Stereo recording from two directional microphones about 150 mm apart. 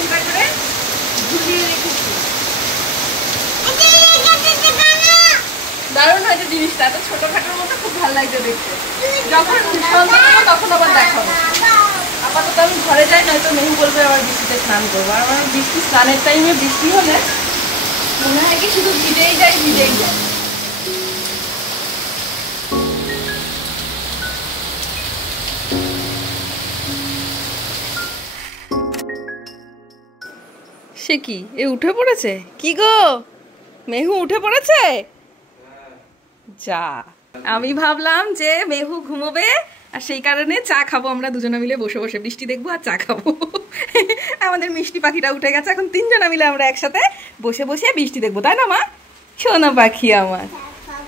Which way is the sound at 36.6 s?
10° left (ahead or behind).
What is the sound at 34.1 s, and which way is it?
Speech, 5° left (ahead or behind).